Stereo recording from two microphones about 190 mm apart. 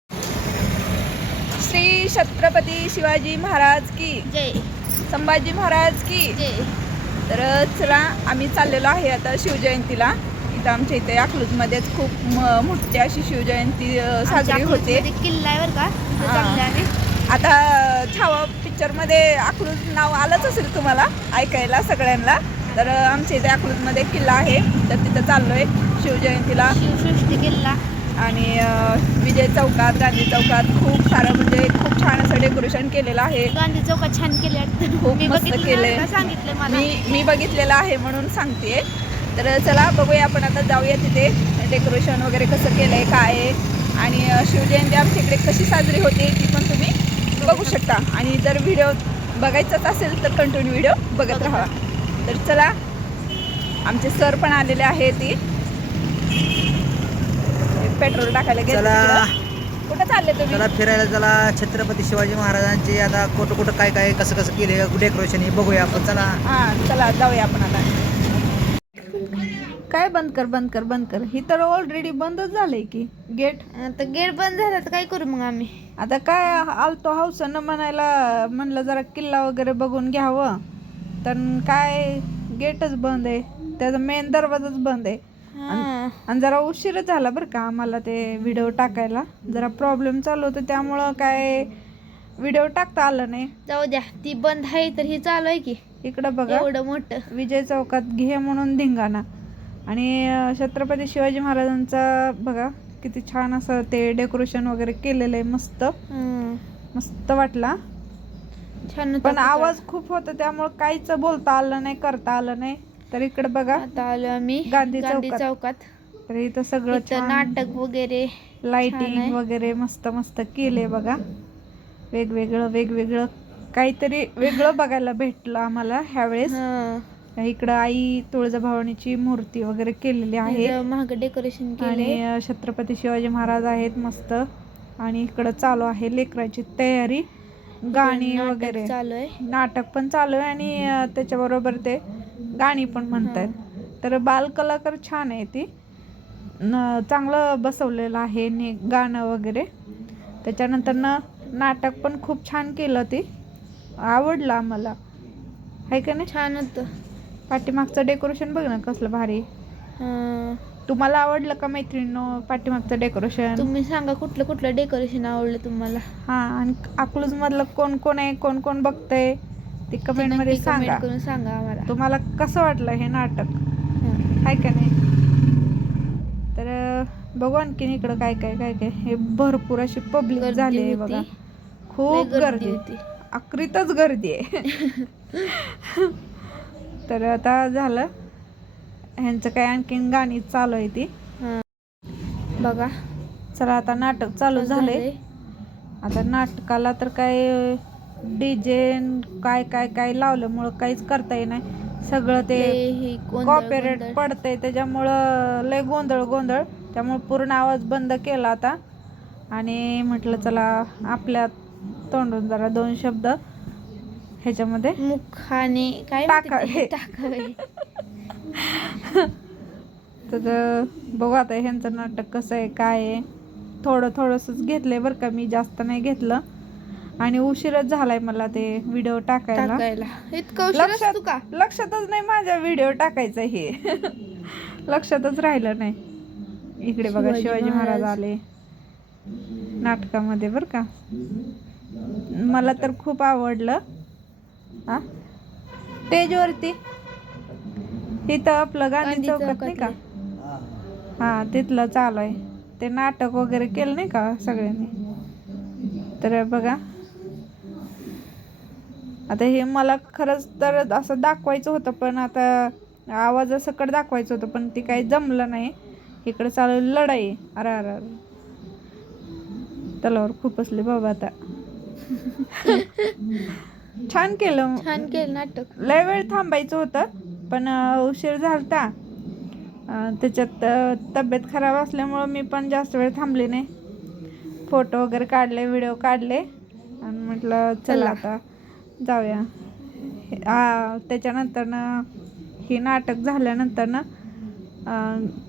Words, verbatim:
श्री छत्रपती शिवाजी महाराज की जय, संभाजी महाराज की जय. तर चला आम्ही चाललेलो आहे आता शिवजयंतीला. इथं आमच्या इथे अकलूजमध्येच खूप मोठी अशी शिवजयंती साजरी होते. किल्ल्यावर का आता छावा पिक्चरमध्ये अकलूज नाव आलंच असेल तुम्हाला ऐकायला सगळ्यांना. तर आमच्या इथे अकलूजमध्ये किल्ला आहे, तर तिथं चाललोय शिवजयंतीला. शिवसृष्टी किल्ला आणि विजय चौकात, गांधी चौकात खूप सारं म्हणजे खूप छान असं डेकोरेशन केलेलं आहे. गांधी चौकात छान केले, खूप मस्त केले. मी मी बघितलेलं आहे म्हणून सांगते. तर चला बघूया आपण आता जाऊया तिथे डेकोरेशन वगैरे कसं केलं आहे, काय आहे आणि शिवजयंती आमच्या इकडे कशी साजरी होते ती पण तुम्ही बघू शकता. आणि जर व्हिडिओ बघायचाच असेल तर कंटिन्यू व्हिडिओ बघत राहा. तर चला आमचे सर पण आलेले आहेत. ती पेट्रोल टाकायला गेले. कुठं चालले तुम्ही? चला फिरायला. चला छत्रपती शिवाजी महाराजांचे आता कुठं कुठं काय काय कसं कसं केले डेकोरेशन हे बघूया आपण. चला हां चला जाऊया आपण आता. काय बंद कर बंद कर बंद कर. ही तर ऑलरेडी बंदच झालंय की गेट. आता गेट बंद झालं तर काय करू मग आम्ही? आता काय आलतो हौसानं म्हणायला, म्हणलं जरा किल्ला वगैरे बघून घ्यावं, तर काय गेटच बंद आहे. त्याचा मेन दरवाजाच बंद आहे. आणि जरा उशीरच झाला बरं का आम्हाला ते व्हिडिओ टाकायला. जरा प्रॉब्लेम चालू होतं त्यामुळं काय व्हिडिओ टाकता आलं नाही. जाऊ द्या, ती बंद आहे तर ही चालू आहे की. इकडं बघा एवढं मोठं विजय चौकात घे म्हणून धिंगाणा. आणि छत्रपती शिवाजी महाराजांचा बघा किती छान असं ते डेकोरेशन वगैरे केलेलं आहे. मस्त मस्त वाटला छान. पण आवाज खूप होता त्यामुळे काहीच बोलता आलं नाही, करता आलं नाही. तर इकडे बघा आता आलो आम्ही गांधी चौकात. तर इथं सगळं नाटक वगैरे लाइटिंग वगैरे मस्त मस्त केले बघा. वेगवेगळं वेगवेगळं काहीतरी वेगळं बघायला भेटलं आम्हाला ह्यावेळेस. इकडं आई तुळजाभवानीची मूर्ती वगैरे केलेली आहे, महाग डेकोरेशन केले. आणि छत्रपती शिवाजी महाराज आहेत मस्त. आणि इकडं चालू आहे लेकराची तयारी, गाणी वगैरे चालू आहे, नाटक पण चालू आहे आणि त्याच्याबरोबर ते गाणी पण म्हणतात. तर बालकलाकार छान आहे, ती चांगलं बसवलेलं आहे गाणं वगैरे. त्याच्यानंतर ना नाटक पण खूप छान केलं, ते आवडलं आम्हाला आहे का नाही? छान होतं. पाठीमागचं डेकोरेशन बघ ना कसलं भारी. तुम्हाला आवडलं का मैत्रिणींनो पाठीमागचं डेकोरेशन? तुम्ही सांगा कुठलं कुठलं डेकोरेशन आवडलं तुम्हाला. हां आणि अकलूज मधलं कोण कोण आहे, कोण कोण बघतंय ते कमेंट मध्ये सांगा. सांगा आम्हाला तुम्हाला कसं वाटलं हे नाटक आहे का नाही. तर बघू आणखीन इकडं काय काय काय काय हे भरपूर अशी पब्लिक झाली आहे बघा. खूप गर्दी होती, आखरीतच गर्दी आहे. तर आता झालं ह्यांचं काय आणखीन गाणी चालू आहे ती बघा. चला आता नाटक चालू झालंय. आता नाटकाला तर काय डीजे काय काय काय लावल्यामुळं काहीच करता येत नाही. सगळं ते कॉपीराइट पडतंय त्याच्यामुळं लय गोंधळ गोंधळ. त्यामुळं पूर्ण आवाज बंद केला आता. आणि म्हटलं चला आपल्या तोंडून जरा दोन शब्द ह्याच्यामध्ये मुखाने काय टाकावे टाकावे तर बघू आता ह्यांचं नाटक कसं आहे काय आहे. थोडं थोडंसंच घेतलंय बरं का, मी जास्त नाही घेतलं. आणि उशीरच झालाय मला ते व्हिडिओ टाकायला. लक्षात लक्षातच नाही माझ्या व्हिडिओ टाकायचं हे. लक्षातच राहिलं नाही. इकडे बघा शिवाजी महाराज आले नाटकामध्ये बरं का. मला तर खूप आवडलं. हा स्टेजवरती इथं आपलं गांधी चौकात नाही का, हा तिथलं चालू आहे ते नाटक वगैरे केलं नाही का सगळ्यांनी. तर बघा आता हे मला खरंच तर असं दाखवायचं होतं, पण आता आवाजासकट दाखवायचं होतं पण ते काही जमलं नाही. इकडे चालू लढाई. अरे अरे तलावर खूप असले बाबा. आता छान केलं छान केलं नाटक. लय वेळ थांबायचं होतं पण उशीर झालता. त्याच्यात तब्येत खराब असल्यामुळं मी पण जास्त वेळ थांबले नाही. फोटो वगैरे काढले, व्हिडिओ काढले आणि म्हटलं चला आता जाऊया. त्याच्यानंतर ना हे नाटक झाल्यानंतर ना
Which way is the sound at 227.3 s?
5° right (ahead or behind).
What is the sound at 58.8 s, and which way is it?
Speech, 15° left (ahead or behind).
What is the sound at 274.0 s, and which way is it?
A woman's voice, 5° right (ahead or behind).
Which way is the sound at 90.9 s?
10° right (ahead or behind).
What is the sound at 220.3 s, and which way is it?
Speech, 5° right (ahead or behind).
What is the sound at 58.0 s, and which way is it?
Speech, 10° right (ahead or behind).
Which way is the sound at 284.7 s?
5° right (ahead or behind).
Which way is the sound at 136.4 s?
5° right (ahead or behind).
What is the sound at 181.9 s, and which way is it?
Speech, 5° right (ahead or behind).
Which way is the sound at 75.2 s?
5° left (ahead or behind).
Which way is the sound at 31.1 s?
5° right (ahead or behind).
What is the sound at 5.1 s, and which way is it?
Speech, 5° right (ahead or behind).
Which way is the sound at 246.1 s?
5° right (ahead or behind).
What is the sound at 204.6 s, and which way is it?
Speech, 5° right (ahead or behind).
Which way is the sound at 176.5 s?
5° right (ahead or behind).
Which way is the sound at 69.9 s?
10° right (ahead or behind).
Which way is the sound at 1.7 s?
5° right (ahead or behind).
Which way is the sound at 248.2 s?
10° right (ahead or behind).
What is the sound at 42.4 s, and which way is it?
Speech, 5° right (ahead or behind).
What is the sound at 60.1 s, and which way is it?
Speech, 5° right (ahead or behind).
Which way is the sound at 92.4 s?
10° right (ahead or behind).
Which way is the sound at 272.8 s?
5° left (ahead or behind).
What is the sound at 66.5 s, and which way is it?
Speech, 10° right (ahead or behind).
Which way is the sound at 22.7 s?
5° right (ahead or behind).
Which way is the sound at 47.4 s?
5° right (ahead or behind).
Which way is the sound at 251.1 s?
5° right (ahead or behind).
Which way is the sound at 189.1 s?
5° right (ahead or behind).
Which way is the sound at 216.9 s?
Centre (ahead or behind).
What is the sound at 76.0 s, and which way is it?
A woman's voice, 10° right (ahead or behind).